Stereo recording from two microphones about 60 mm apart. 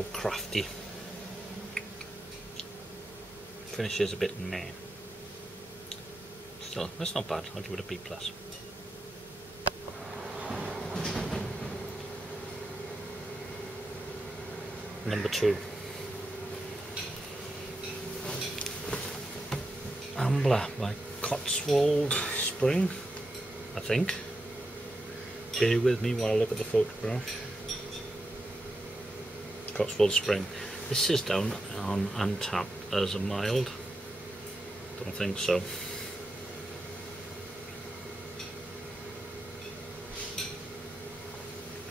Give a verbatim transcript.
crafty. Finishes a bit meh. Still, that's not bad. I'll give it a B plus. Number two. Ambler by Cotswold Spring, I think. Bear with me while I look at the photograph. Cotswold Spring. This is down on Untapped as a mild. Don't think so.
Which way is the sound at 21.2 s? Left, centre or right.
Centre.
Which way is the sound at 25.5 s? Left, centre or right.
Centre.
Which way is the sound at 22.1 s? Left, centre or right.
Centre.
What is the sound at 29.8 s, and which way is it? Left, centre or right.
Speech, centre.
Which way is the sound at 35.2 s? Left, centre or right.
Centre.